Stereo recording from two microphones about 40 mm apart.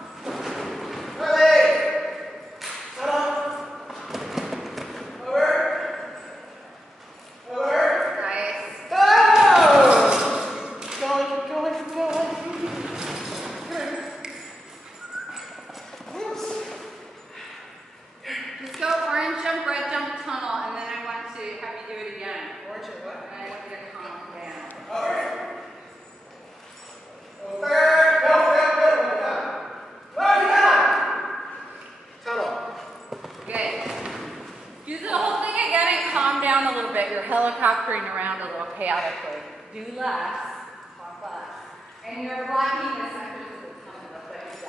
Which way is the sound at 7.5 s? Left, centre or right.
Centre.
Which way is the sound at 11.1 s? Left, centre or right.
Centre.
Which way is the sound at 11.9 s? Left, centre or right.
Centre.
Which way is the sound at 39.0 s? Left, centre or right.
Centre.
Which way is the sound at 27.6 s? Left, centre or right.
Centre.